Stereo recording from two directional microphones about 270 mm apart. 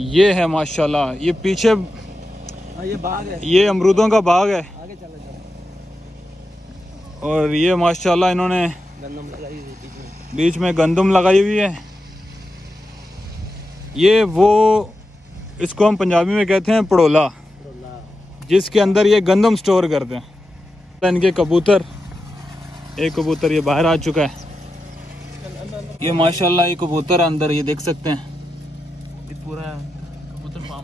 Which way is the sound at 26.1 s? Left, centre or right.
Centre.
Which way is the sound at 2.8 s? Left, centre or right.
Right.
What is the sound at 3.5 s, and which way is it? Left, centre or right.
Speech, centre.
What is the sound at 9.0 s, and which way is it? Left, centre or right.
Speech, right.